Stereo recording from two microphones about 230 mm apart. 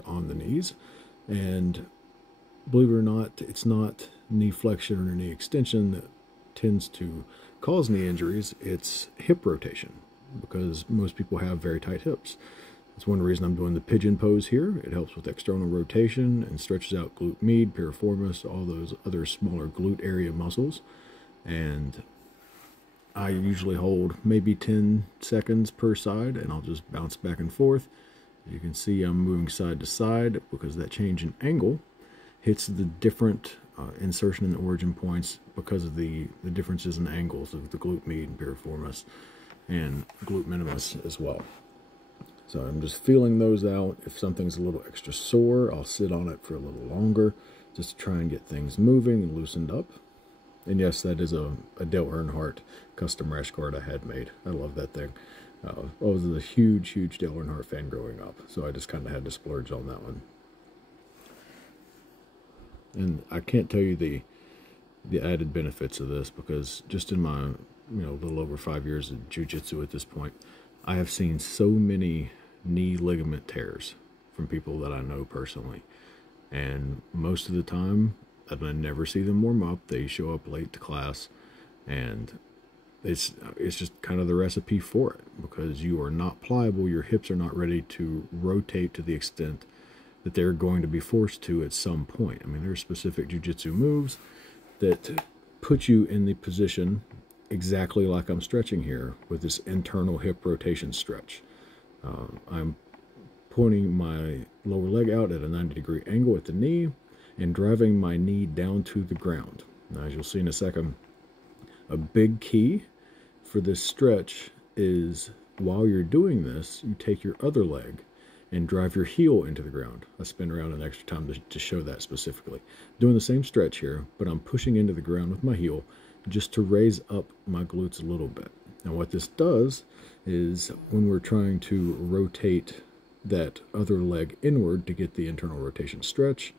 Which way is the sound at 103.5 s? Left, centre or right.
Centre.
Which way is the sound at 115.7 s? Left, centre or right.
Centre.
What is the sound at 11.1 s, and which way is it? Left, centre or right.
Speech, centre.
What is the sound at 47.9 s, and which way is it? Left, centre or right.
Speech, centre.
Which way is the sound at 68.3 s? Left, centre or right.
Centre.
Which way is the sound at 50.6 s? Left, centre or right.
Centre.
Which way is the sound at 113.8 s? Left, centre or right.
Centre.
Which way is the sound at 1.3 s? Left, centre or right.
Centre.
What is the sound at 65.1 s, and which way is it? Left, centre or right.
Speech, centre.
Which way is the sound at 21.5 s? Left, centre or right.
Centre.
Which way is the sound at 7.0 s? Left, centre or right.
Centre.